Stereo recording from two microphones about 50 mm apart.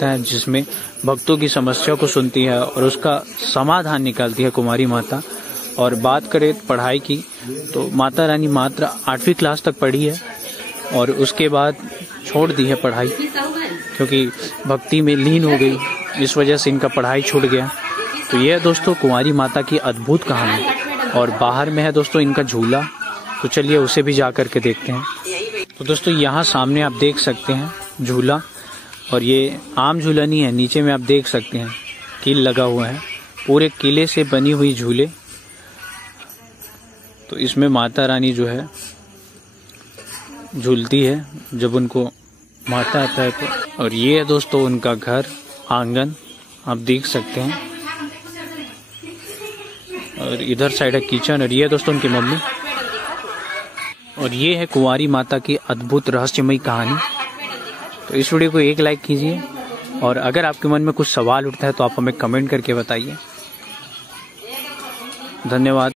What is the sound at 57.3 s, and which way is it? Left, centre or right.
Chatter, left.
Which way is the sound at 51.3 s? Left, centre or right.
Centre.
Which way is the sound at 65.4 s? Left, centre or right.
Centre.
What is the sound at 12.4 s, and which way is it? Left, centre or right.
Speech, left.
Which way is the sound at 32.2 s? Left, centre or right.
Left.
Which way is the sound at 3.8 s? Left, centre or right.
Centre.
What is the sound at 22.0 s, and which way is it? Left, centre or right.
Speech, left.